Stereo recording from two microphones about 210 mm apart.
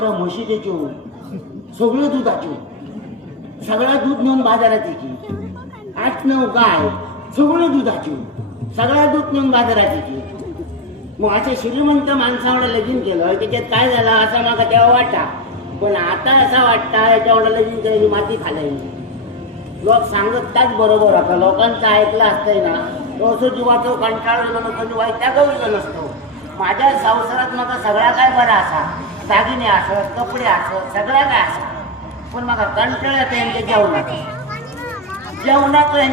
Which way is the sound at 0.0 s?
30° right (ahead or behind).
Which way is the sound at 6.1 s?
30° right (ahead or behind).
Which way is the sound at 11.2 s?
30° right (ahead or behind).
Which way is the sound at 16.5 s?
30° right (ahead or behind).